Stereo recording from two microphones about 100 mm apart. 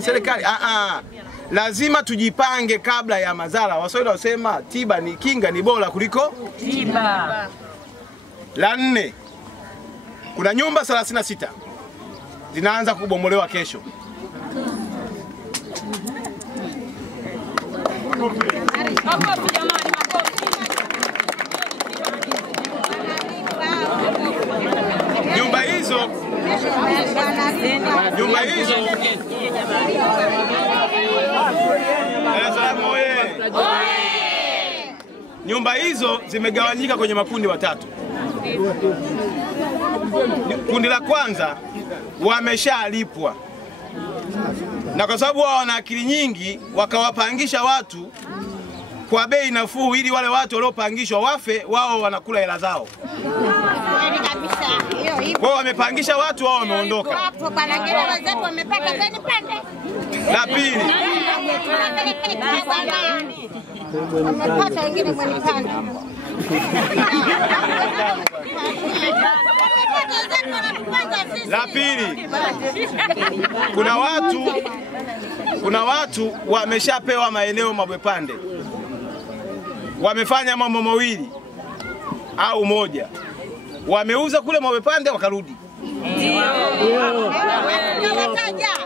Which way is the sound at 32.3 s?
Centre (ahead or behind).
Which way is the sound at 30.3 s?
45° right (ahead or behind).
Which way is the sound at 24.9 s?
Centre (ahead or behind).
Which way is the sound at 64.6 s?
15° right (ahead or behind).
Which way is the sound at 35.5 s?
5° right (ahead or behind).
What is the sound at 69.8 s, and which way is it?
Chatter, 5° right (ahead or behind).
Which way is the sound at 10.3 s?
Centre (ahead or behind).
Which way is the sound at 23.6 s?
5° right (ahead or behind).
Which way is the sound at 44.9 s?
Centre (ahead or behind).